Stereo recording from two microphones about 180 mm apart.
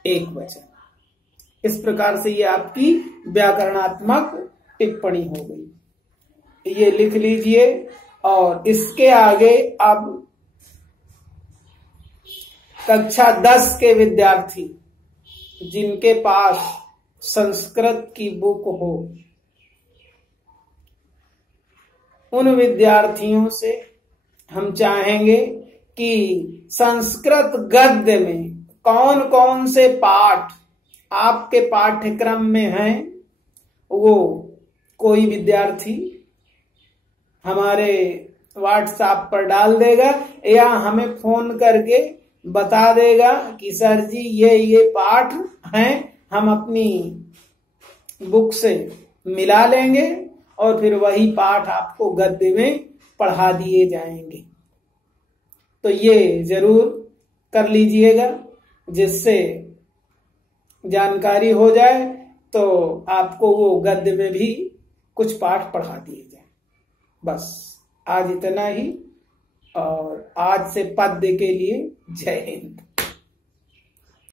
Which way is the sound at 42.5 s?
10° left (ahead or behind).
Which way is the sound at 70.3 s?
10° left (ahead or behind).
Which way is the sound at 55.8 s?
10° left (ahead or behind).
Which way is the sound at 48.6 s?
5° left (ahead or behind).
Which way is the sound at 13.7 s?
10° left (ahead or behind).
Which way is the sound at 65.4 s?
10° left (ahead or behind).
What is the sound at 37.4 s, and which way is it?
Speech, 10° left (ahead or behind).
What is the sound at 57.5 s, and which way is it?
Speech, 10° left (ahead or behind).